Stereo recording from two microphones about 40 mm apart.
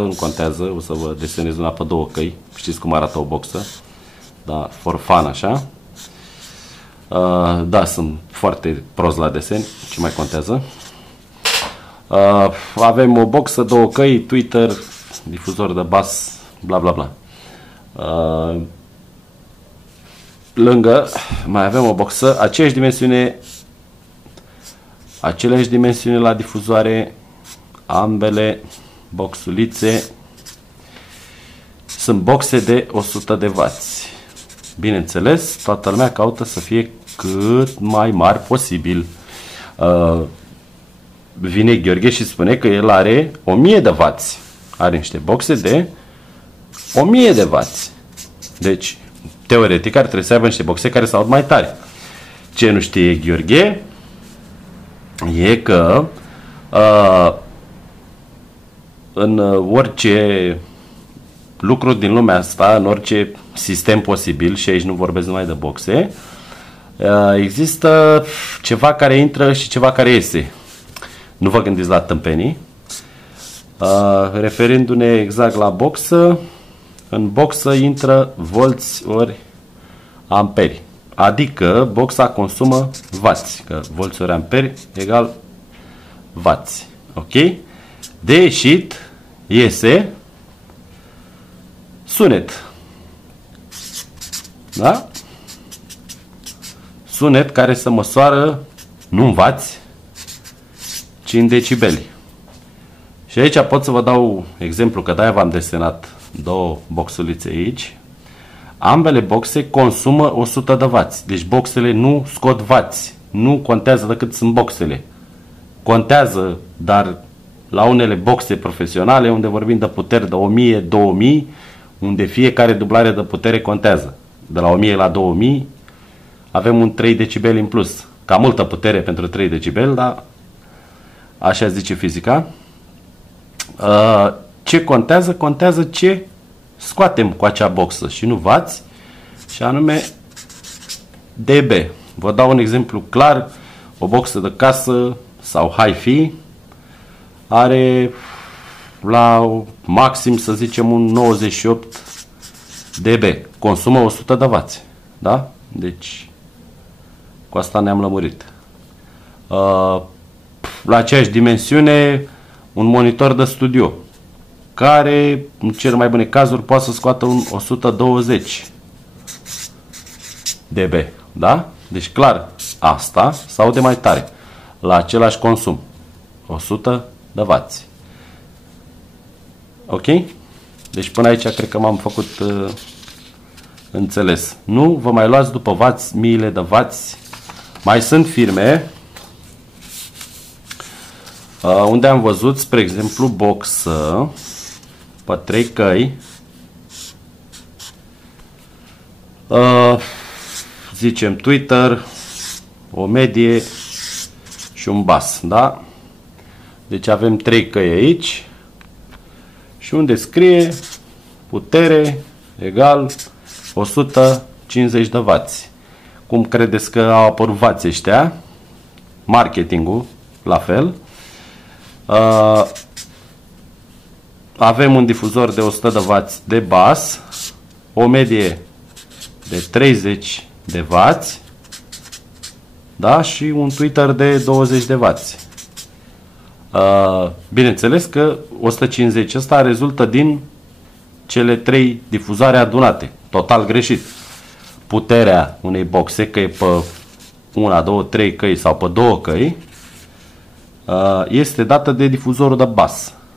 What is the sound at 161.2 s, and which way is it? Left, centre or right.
Speech, centre.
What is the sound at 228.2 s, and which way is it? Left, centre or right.
Writing, centre.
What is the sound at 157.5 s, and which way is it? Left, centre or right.
Speech, centre.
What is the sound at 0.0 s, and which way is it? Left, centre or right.
Speech, centre.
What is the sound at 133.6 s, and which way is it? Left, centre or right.
Speech, centre.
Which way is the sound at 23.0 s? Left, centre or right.
Centre.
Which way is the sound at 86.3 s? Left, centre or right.
Centre.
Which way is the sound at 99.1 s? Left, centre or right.
Centre.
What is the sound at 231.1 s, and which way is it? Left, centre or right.
Writing, centre.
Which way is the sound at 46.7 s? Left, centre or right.
Centre.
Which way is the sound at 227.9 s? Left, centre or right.
Centre.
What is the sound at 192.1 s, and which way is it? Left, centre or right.
Speech, centre.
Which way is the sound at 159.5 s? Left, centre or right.
Centre.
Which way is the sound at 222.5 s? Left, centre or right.
Centre.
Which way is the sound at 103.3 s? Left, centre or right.
Centre.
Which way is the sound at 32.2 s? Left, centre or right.
Centre.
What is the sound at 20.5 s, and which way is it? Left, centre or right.
Speech, centre.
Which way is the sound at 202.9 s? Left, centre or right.
Centre.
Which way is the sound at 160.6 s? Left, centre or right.
Centre.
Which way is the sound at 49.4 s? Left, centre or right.
Centre.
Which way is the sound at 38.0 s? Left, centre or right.
Centre.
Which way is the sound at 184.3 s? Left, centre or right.
Centre.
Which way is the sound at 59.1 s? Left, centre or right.
Centre.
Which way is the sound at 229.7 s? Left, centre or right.
Centre.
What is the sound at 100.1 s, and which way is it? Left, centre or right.
Writing, centre.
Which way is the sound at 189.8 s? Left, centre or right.
Centre.